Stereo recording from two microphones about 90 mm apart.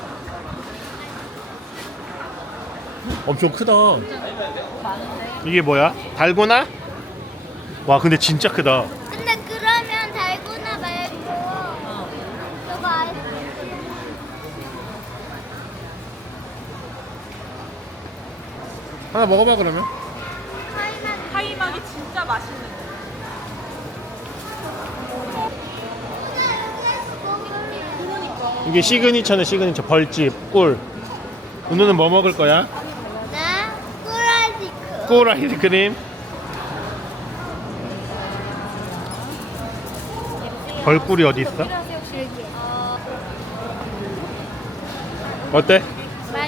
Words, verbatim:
엄청 크다. 이게 뭐야? 달고나? 와 근데 진짜 크다. 근데 그러면 달고나 말고 저거 아이스크림. 하나 먹어봐 그러면. 하이막. 하이막이 진짜 맛있는 거. 이게 시그니처네. 시그니처 벌집 꿀. 은우는 뭐 먹을 거야? 나 꿀 아이스크림. 꿀 아이스크림. 벌꿀이 어디 있어? 어때?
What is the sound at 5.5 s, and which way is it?
Speech, 5° left (ahead or behind).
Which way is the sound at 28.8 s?
5° left (ahead or behind).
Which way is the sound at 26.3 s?
40° right (ahead or behind).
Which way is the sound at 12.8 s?
15° left (ahead or behind).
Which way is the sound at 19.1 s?
40° right (ahead or behind).